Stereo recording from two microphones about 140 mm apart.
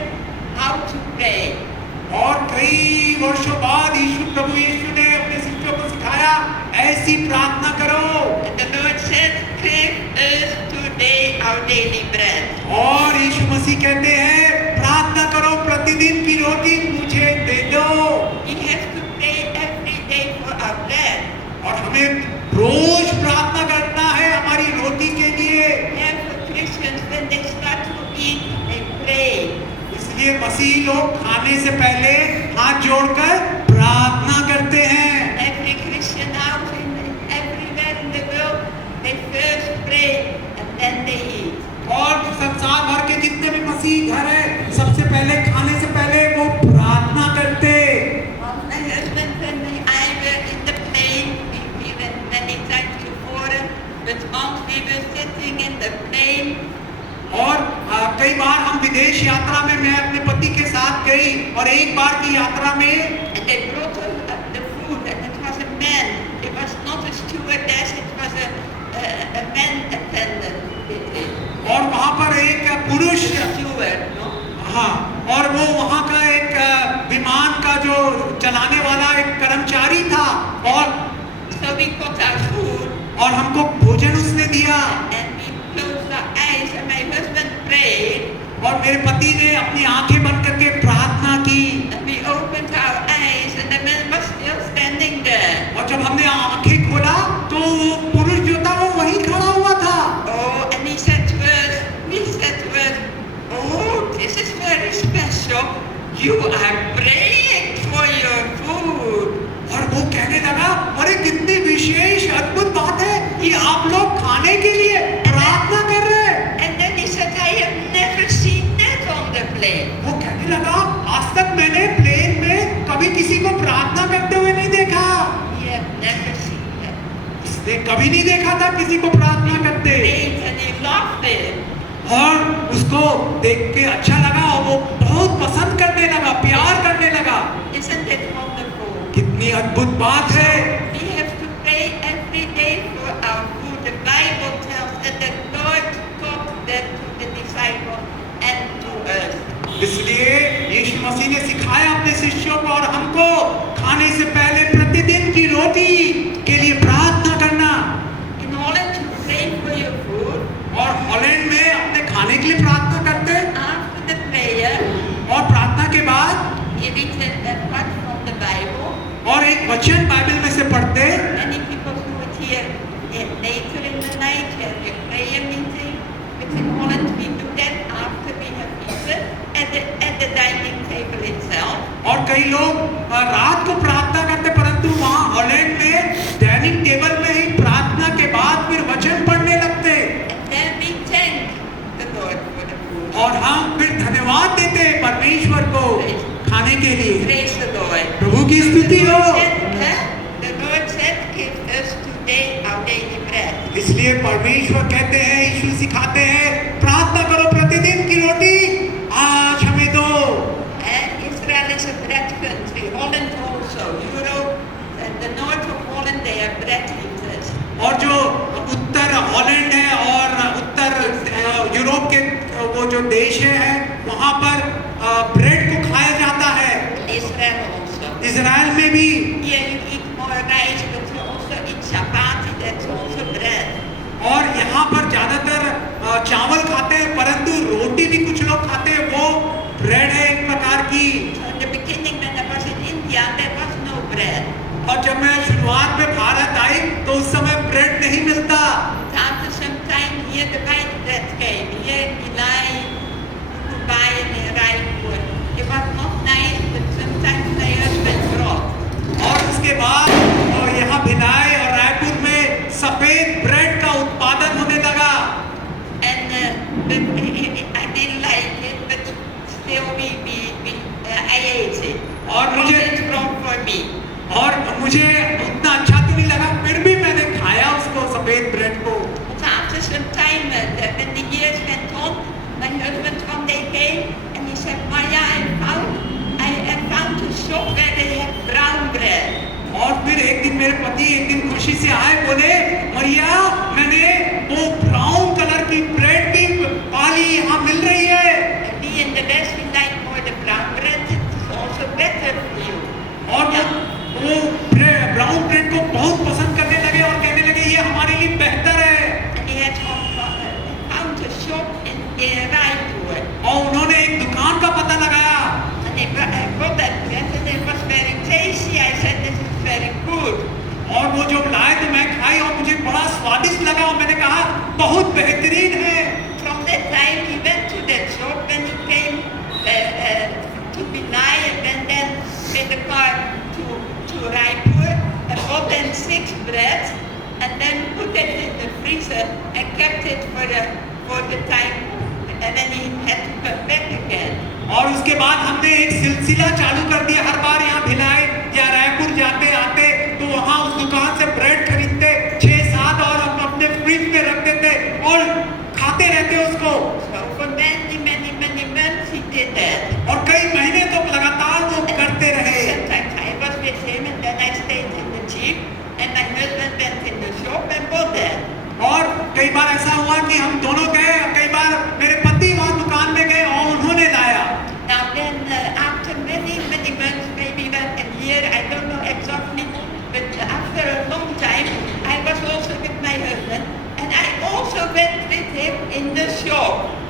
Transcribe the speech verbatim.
how to pray. और कई वर्षों बाद यीशु प्रभु यीशु ने अपने शिष्यों को सिखाया ऐसी प्रार्थना करो. And the Lord said, give us today our daily bread. और यीशु मसीह कहते हैं प्रार्थना करो प्रतिदिन की रोटी मुझे दे दो. He has to pray every day for our bread. और हमें रोज प्रार्थना करना है हमारी रोटी के लिए. And for Christians, when they start to eat, they pray. इसलिए मसीह लोग खाने से पहले हाथ जोड़कर प्रार्थना करते हैं. Every Christian out in everywhere in the world, they first pray and then they eat. और संसार भर के जितने भी मसीह घर हैं, सबसे पहले खाने से पहले वो प्रार्थना करते. My husband and I were in the plane. We went many times to foreign, but once we were sitting in the plane. और कई बार हम विदेश यात्रा में मैं अपने पति के साथ गई और एक बार की यात्रा में and they brought the food and it was a man. It was not a stewardess, it was a a, a man attendant. और वहाँ पर एक पुरुष steward, no? हाँ, और वो वहाँ का एक विमान का जो चलाने वाला एक कर्मचारी था. और so we got our food और हमको भोजन उसने दिया. And we closed our eyes and my husband prayed. और मेरे पति ने अपनी आंखें बंद करके प्रार्थना की. And we opened our eyes and the man was still standing there. और जब हमने आंखें खोला तो वो पुरुष जो था वो वहीं खड़ा हुआ था. Oh, and he said to us, he said to us, oh, this is very special. You are praying for your food. और वो कहने लगा, अरे कितनी विशेष अद्भुत बात है कि आप लोग खाने के लिए प्रार्थना कर रहे हैं. And then he said, I have never seen that on the plane. वो कहने लगा, आज तक मैंने प्लेन में कभी किसी को प्रार्थना करते हुए नहीं देखा. He had never seen that. उसने कभी नहीं देखा था किसी को प्रार्थना करते. And he loved it. और उसको देख के अच्छा लगा और वो बहुत पसंद करने लगा, प्यार करने लगा. Isn't it wonderful? कितनी अद्भुत बात है. We have to pray every day for our food. The Bible tells that the Lord taught that to the disciples and to us. इसलिए यीशु मसीह ने सिखाया अपने शिष्यों को और हमको खाने से पहले प्रतिदिन की रोटी के लिए प्रार्थना करना. In order to pray for your food. और हॉलैंड में अपने खाने के लिए प्रार्थना करते. After the prayer. और प्रार्थना के बाद. He reads a part from the Bible. और एक वचन बाइबल में से पढ़ते. Many people do it here later in the night. We have a prayer meeting. It's in Holland. We do that after we have eaten at the at the dining table itself. और कई लोग रात को प्रार्थना करते, परंतु वहाँ Holland में डाइनिंग टेबल में ही प्रार्थना के बाद फिर वचन पढ़ने लगते. And then we thank the Lord for the food. और हम फिर धन्यवाद देते परमेश्वर को खाने के लिए. Praise the Lord. प्रभु की स्तुति हो. The Lord said, "Give us today our daily bread." इसलिए परमेश्वर कहते हैं, यीशु सिखाते हैं, प्रार्थना करो प्रतिदिन की रोटी आज हमें दो. And Israel is a bread country. Holland also. Europe, the north of Holland, they are bread eaters. और जो उत्तर हॉलैंड है और उत्तर यूरोप के वो जो देश है वहाँ पर ब्रेड को खाया जाता है. Israel also. इज़राइल में भी. Yeah, you eat more rice, but you also eat chapati. That's also bread. और यहाँ पर ज़्यादातर चावल खाते हैं, परंतु रोटी भी कुछ लोग खाते हैं, वो ब्रेड है एक प्रकार की. In the beginning, when I was in India, there was no bread. और जब मैं शुरुआत में भारत आई तो उस समय ब्रेड नहीं मिलता. After some time, here the white bread came. Here we lie to buy in the right food. It was not nice, but sometimes my husband brought. और उसके बाद और यहाँ भिलाई और रायपुर में सफेद ब्रेड का उत्पादन होने लगा. And uh, but I didn't like it, but still we we, we uh, I ate it. और मुझे it's wrong for me. और मुझे उतना अच्छा तो नहीं लगा, फिर भी मैंने खाया उसको सफेद ब्रेड को. After some time, when the years went on, my husband one day came and he said, "Maya, I found I, I found a shop where they have brown bread." और फिर एक दिन मेरे पति एक दिन खुशी से आए, बोले, "मरिया, मैंने वो ब्राउन कलर की ब्रेड भी पाली यहाँ मिल रही है." And we in the West we like more the brown bread. It's also better for you. और yeah. वो ब्राउन ब्रेड को बहुत पसंद करने लगे और कहने लगे ये हमारे लिए बेहतर है. और उन्होंने एक दुकान का पता लगाया. और वो जो लाए तो मैं खाई और मुझे बड़ा स्वादिष्ट लगा और मैंने कहा बहुत बेहतरीन है. From that time he went to that shop when he came uh, uh, to Binay and then made the car to to Raipur and bought them six breads and then put it in the freezer and kept it for the for the time and then he had to come back again. और उसके बाद हमने एक सिलसिला चालू कर दिया. हर बार यहाँ भिलाई या रायपुर जाते आते तो वहाँ उस दुकान से ब्रेड खरीदते छह सात और हम अपने फ्रिज में रखते थे और खाते रहते उसको. So for many many many months he did that. और कई महीने तक लगातार वो करते रहे. With him and then I stayed in the jeep and my husband went in the shop and bought that. और कई बार ऐसा हुआ कि हम दोनों गए, कई बार मेरे पति वहाँ दुकान में गए और उन्होंने लाया. Now then uh, after many many months, maybe about a year, I don't know exactly, but after a long time, I was also with my husband and I also went with him in the shop.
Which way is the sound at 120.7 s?
55° left (ahead or behind).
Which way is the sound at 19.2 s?
55° left (ahead or behind).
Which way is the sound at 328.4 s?
55° left (ahead or behind).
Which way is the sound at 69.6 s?
50° left (ahead or behind).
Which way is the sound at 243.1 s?
50° left (ahead or behind).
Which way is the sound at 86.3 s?
50° left (ahead or behind).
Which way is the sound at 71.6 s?
50° left (ahead or behind).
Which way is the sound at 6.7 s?
50° left (ahead or behind).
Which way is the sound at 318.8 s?
55° left (ahead or behind).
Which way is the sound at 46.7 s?
45° left (ahead or behind).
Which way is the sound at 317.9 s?
55° left (ahead or behind).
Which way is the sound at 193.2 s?
45° left (ahead or behind).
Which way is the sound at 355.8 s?
65° left (ahead or behind).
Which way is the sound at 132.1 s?
50° left (ahead or behind).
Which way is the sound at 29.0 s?
55° left (ahead or behind).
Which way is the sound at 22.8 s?
55° left (ahead or behind).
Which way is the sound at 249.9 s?
50° left (ahead or behind).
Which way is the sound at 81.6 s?
50° left (ahead or behind).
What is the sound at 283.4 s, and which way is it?
Music, 45° left (ahead or behind).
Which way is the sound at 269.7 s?
50° left (ahead or behind).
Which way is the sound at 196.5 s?
40° left (ahead or behind).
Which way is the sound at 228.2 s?
55° left (ahead or behind).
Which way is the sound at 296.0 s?
55° left (ahead or behind).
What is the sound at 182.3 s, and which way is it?
A man's voice, 45° left (ahead or behind).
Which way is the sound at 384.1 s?
55° left (ahead or behind).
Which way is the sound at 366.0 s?
55° left (ahead or behind).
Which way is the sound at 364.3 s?
60° left (ahead or behind).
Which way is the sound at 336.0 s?
50° left (ahead or behind).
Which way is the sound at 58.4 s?
45° left (ahead or behind).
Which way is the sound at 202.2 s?
70° left (ahead or behind).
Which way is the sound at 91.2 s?
50° left (ahead or behind).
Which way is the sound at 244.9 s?
50° left (ahead or behind).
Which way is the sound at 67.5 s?
50° left (ahead or behind).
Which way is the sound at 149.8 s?
50° left (ahead or behind).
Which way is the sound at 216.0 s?
45° left (ahead or behind).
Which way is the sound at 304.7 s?
50° left (ahead or behind).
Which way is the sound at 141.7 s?
45° left (ahead or behind).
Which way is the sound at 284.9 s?
40° left (ahead or behind).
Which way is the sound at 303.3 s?
55° left (ahead or behind).